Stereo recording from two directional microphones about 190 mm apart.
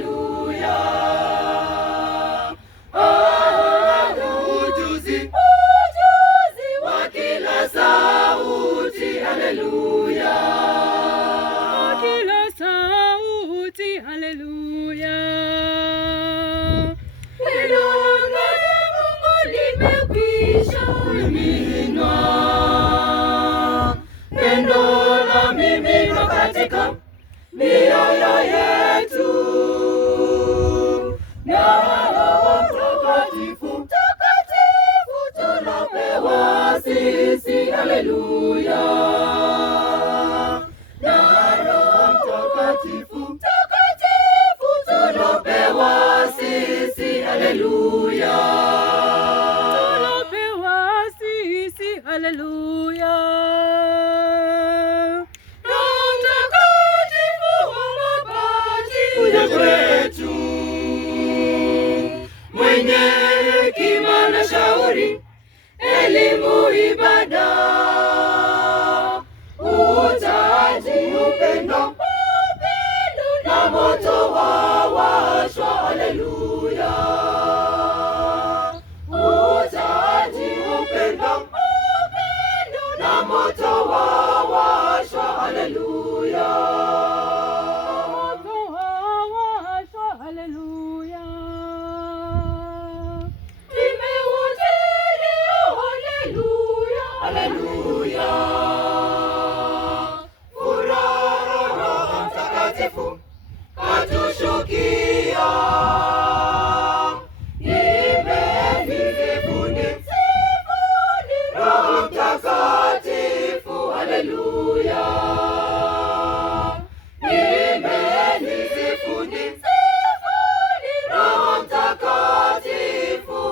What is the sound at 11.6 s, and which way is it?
A capella, 70° right (ahead or behind).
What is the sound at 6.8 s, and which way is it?
Choir, 75° right (ahead or behind).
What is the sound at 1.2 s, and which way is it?
Choir, 40° right (ahead or behind).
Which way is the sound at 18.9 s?
75° right (ahead or behind).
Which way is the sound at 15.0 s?
70° right (ahead or behind).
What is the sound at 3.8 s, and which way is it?
Crowd, 70° right (ahead or behind).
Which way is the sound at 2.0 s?
25° right (ahead or behind).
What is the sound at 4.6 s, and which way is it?
Chant, 75° right (ahead or behind).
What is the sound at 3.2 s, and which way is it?
Chant, 75° right (ahead or behind).